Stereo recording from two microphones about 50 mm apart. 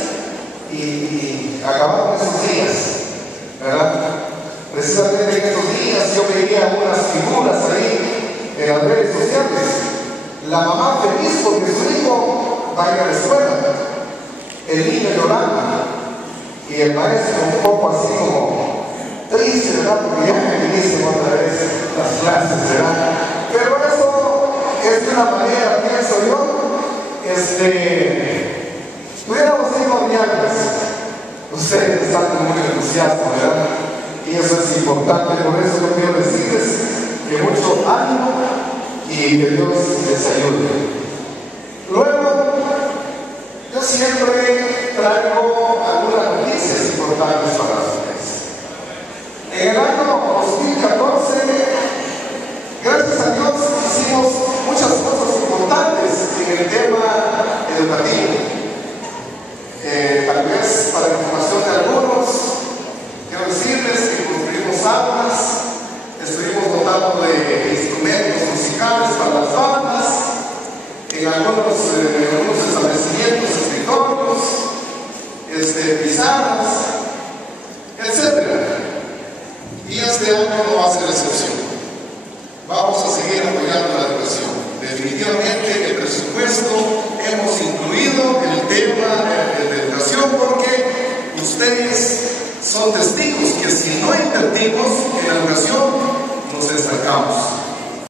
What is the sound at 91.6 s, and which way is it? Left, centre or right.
Speech, right.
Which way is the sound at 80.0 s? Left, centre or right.
Centre.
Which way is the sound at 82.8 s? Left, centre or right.
Centre.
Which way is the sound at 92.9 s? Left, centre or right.
Right.